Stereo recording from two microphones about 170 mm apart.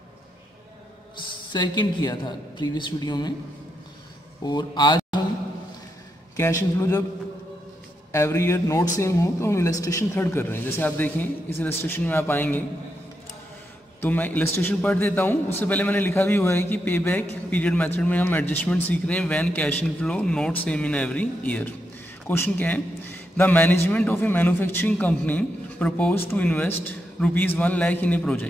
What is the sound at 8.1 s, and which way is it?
A man's voice, 15° left (ahead or behind).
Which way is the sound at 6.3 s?
15° left (ahead or behind).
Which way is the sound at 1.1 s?
25° left (ahead or behind).